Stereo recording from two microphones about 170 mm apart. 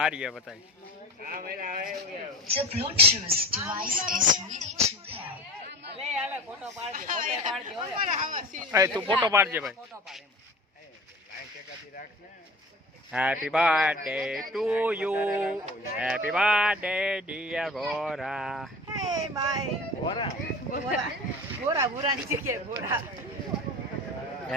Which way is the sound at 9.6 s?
Centre (ahead or behind).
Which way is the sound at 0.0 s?
5° right (ahead or behind).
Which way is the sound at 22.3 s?
15° right (ahead or behind).